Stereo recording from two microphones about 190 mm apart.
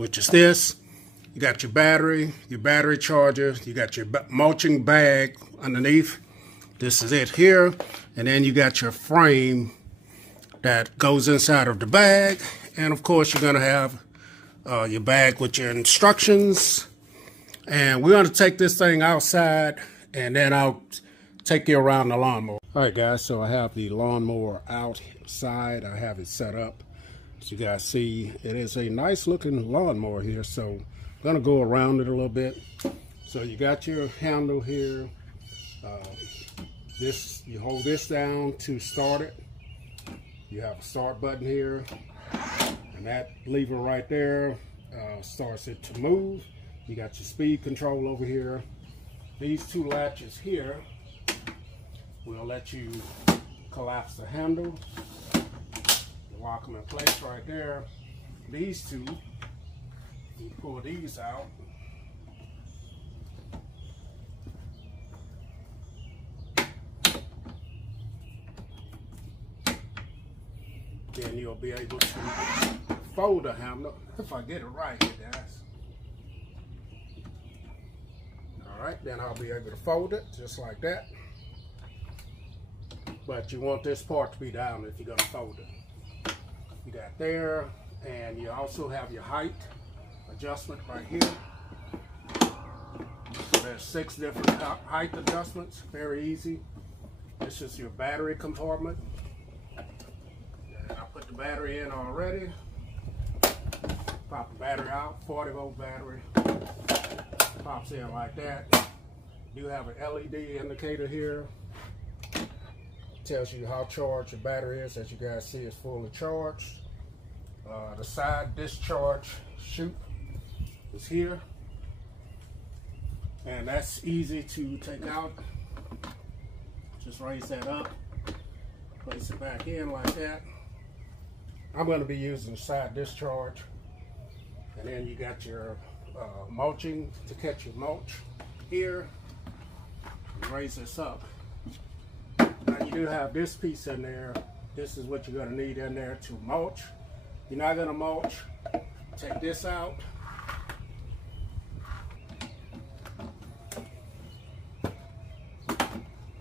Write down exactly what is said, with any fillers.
which is this. You got your battery, your battery charger, you got your mulching bag underneath. This is it here. And then you got your frame that goes inside of the bag. And of course, you're going to have uh, your bag with your instructions. And we're going to take this thing outside, and then I'll take you around the lawnmower. All right, guys, so I have the lawnmower outside. I have it set up. As you guys see, it is a nice looking lawnmower here. So I'm going to go around it a little bit. So you got your handle here. Uh, this, you hold this down to start it. You have a start button here. And that lever right there uh, starts it to move. You got your speed control over here. These two latches here will let you collapse the handle. You lock them in place right there. These two, you pull these out. Then you'll be able to fold the handle, if I get it right here, guys. Alright, then I'll be able to fold it just like that. But you want this part to be down if you're going to fold it. You got there, and you also have your height adjustment right here. So there's six different height adjustments, very easy. This is your battery compartment. And I put the battery in already. Pop the battery out, forty volt battery. Pops in like that. You have an L E D indicator here. Tells you how charged your battery is. As you guys see, it's fully charged. Uh, the side discharge chute is here. And that's easy to take out. Just raise that up. Place it back in like that. I'm going to be using side discharge. And then you got your uh, mulching to catch your mulch here. Raise this up. Now you do have this piece in there. This is what you're going to need in there to mulch. You're not going to mulch. Take this out.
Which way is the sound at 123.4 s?
15° right (ahead or behind).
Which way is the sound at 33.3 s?
65° left (ahead or behind).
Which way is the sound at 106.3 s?
10° right (ahead or behind).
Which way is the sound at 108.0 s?
Centre (ahead or behind).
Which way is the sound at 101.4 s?
5° right (ahead or behind).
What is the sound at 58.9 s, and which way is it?
Speech, 10° left (ahead or behind).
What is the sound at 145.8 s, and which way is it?
Speech, 10° left (ahead or behind).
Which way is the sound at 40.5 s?
60° left (ahead or behind).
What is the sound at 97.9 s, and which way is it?
Speech, centre (ahead or behind).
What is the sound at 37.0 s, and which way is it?
Speech, 60° left (ahead or behind).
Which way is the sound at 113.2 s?
30° left (ahead or behind).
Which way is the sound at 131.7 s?
45° right (ahead or behind).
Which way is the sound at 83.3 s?
20° left (ahead or behind).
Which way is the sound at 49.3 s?
30° left (ahead or behind).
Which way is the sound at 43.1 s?
60° left (ahead or behind).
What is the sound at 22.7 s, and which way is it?
Speech, 30° left (ahead or behind).